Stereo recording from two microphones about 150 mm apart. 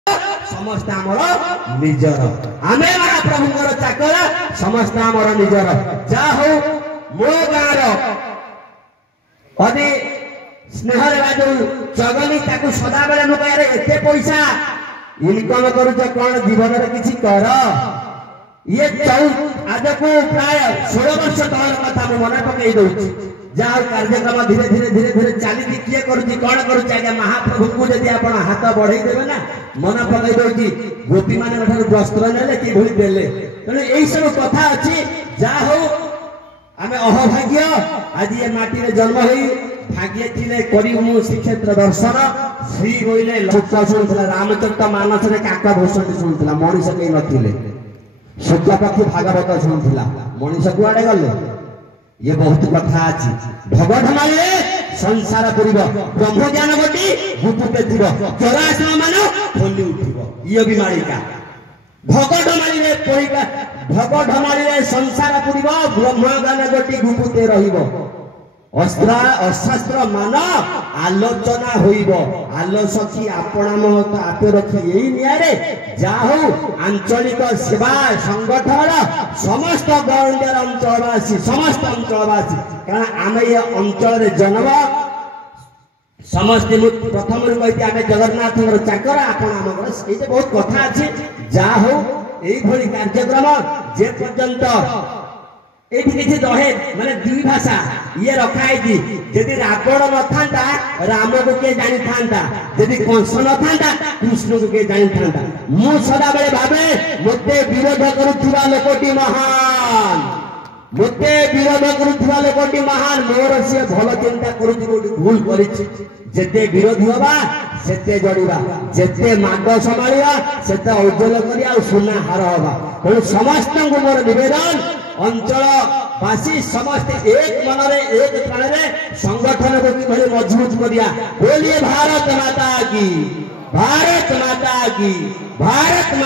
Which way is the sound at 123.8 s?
30° left (ahead or behind).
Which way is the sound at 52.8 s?
25° left (ahead or behind).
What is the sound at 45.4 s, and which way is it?
A man's voice, 25° left (ahead or behind).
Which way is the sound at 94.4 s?
30° left (ahead or behind).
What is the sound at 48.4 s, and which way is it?
A man's voice, 25° left (ahead or behind).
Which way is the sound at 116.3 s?
30° left (ahead or behind).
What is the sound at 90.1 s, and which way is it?
A man's voice, 30° left (ahead or behind).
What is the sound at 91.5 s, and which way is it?
Music, 30° left (ahead or behind).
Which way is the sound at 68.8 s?
30° left (ahead or behind).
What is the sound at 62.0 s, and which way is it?
A man's voice, 25° left (ahead or behind).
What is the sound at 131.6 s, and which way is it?
A man's voice, 30° left (ahead or behind).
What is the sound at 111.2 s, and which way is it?
A man's voice, 30° left (ahead or behind).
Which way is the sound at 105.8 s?
30° left (ahead or behind).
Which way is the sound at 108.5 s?
30° left (ahead or behind).